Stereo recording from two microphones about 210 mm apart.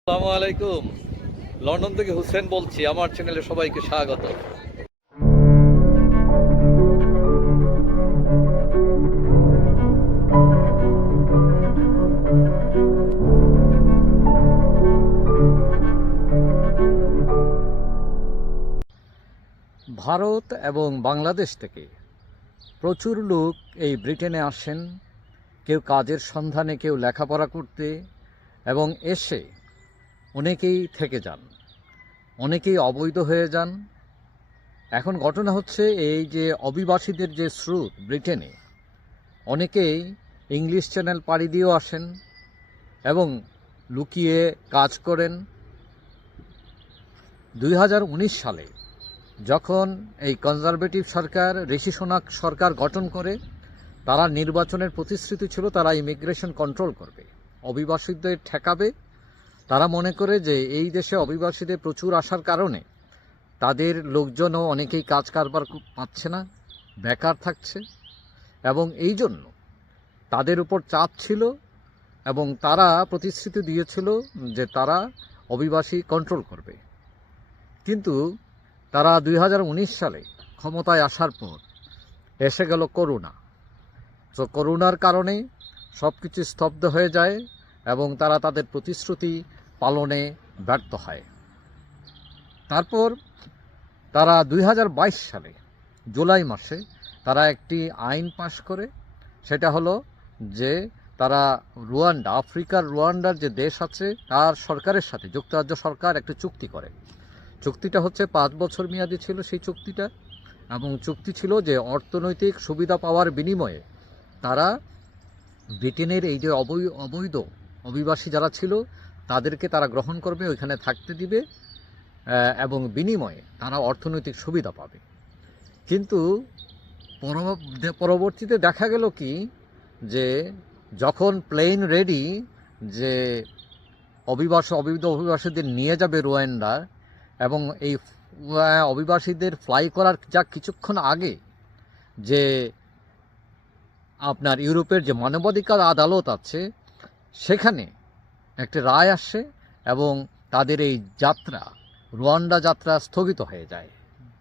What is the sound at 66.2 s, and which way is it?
Speech, 15° right (ahead or behind).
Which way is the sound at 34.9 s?
15° right (ahead or behind).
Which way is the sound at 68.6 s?
15° right (ahead or behind).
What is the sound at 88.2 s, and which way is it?
Speech, 15° right (ahead or behind).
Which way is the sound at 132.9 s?
15° right (ahead or behind).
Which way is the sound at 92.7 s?
15° right (ahead or behind).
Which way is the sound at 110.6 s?
15° right (ahead or behind).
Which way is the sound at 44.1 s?
15° right (ahead or behind).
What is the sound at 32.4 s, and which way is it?
Speech, 15° right (ahead or behind).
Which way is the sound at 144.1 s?
20° right (ahead or behind).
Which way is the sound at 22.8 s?
15° right (ahead or behind).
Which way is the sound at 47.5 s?
15° right (ahead or behind).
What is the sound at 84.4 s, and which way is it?
Speech, 15° right (ahead or behind).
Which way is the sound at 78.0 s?
15° right (ahead or behind).